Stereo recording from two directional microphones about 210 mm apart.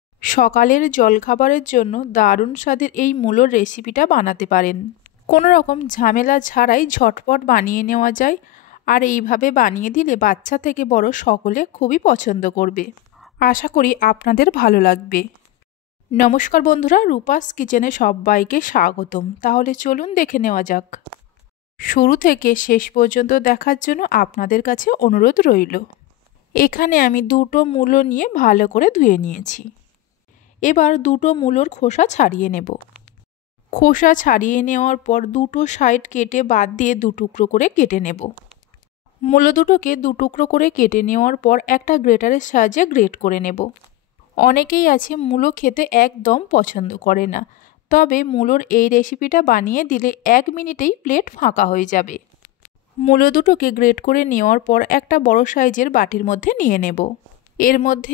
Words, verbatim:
সকালের জলখাবারের জন্য দারুণ স্বাদের এই মূলোর রেসিপিটা বানাতে পারেন। কোনো রকম ঝামেলা ছাড়াই ঝটপট বানিয়ে নেওয়া যায়, আর এইভাবে বানিয়ে দিলে বাচ্চা থেকে বড় সকলে খুবই পছন্দ করবে। আশা করি আপনাদের ভালো লাগবে। নমস্কার বন্ধুরা, রূপাস কিচেনে সবাইকে স্বাগতম। তাহলে চলুন দেখে নেওয়া যাক। শুরু থেকে শেষ পর্যন্ত দেখার জন্য আপনাদের কাছে অনুরোধ রইল। এখানে আমি দুটো মূলো নিয়ে ভালো করে ধুয়ে নিয়েছি। এবার দুটো মূলোর খোসা ছাড়িয়ে নেব। খোসা ছাড়িয়ে নেওয়ার পর দুটো সাইড কেটে বাদ দিয়ে দু টুকরো করে কেটে নেব। মূলো দুটোকে দু টুকরো করে কেটে নেওয়ার পর একটা গ্রেটারের সাহায্যে গ্রেট করে নেব। অনেকেই আছে মূলো খেতে একদম পছন্দ করে না, তবে মূলোর এই রেসিপিটা বানিয়ে দিলে এক মিনিটেই প্লেট ফাঁকা হয়ে যাবে। মূলো দুটোকে গ্রেট করে নেওয়ার পর একটা বড় সাইজের বাটির মধ্যে নিয়ে নেব। এর মধ্যে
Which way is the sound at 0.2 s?
40° left (ahead or behind).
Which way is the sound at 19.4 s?
40° left (ahead or behind).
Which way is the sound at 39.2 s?
40° left (ahead or behind).